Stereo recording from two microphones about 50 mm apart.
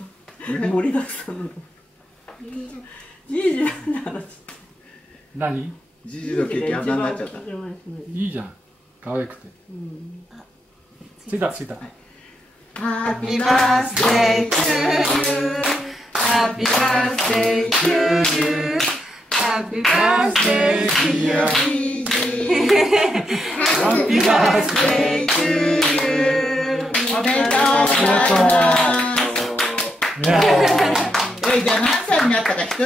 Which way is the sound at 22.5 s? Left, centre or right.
Centre.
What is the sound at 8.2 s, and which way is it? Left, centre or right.
Speech, right.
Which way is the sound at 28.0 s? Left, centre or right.
Left.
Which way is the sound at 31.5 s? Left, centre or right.
Centre.